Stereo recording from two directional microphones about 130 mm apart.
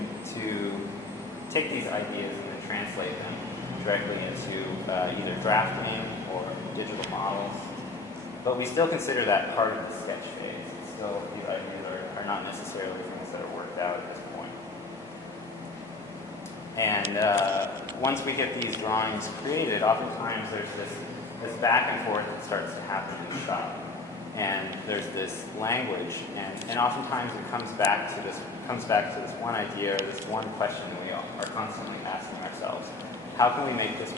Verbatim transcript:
to take these ideas and to translate them directly into uh, either drafting or digital models. But we still consider that part of the sketch phase. Still, these ideas are, are not necessarily things that are worked out at this point. And uh, once we get these drawings created, oftentimes there's this, this back and forth that starts to happen in the shop. And there's this language, and, and oftentimes it comes back to this comes back to this one idea, or this one question that we all are constantly asking ourselves: how can we make this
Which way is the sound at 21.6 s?
25° left (ahead or behind).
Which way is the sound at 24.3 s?
25° left (ahead or behind).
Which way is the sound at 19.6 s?
25° left (ahead or behind).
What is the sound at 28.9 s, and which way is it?
Speech, 25° left (ahead or behind).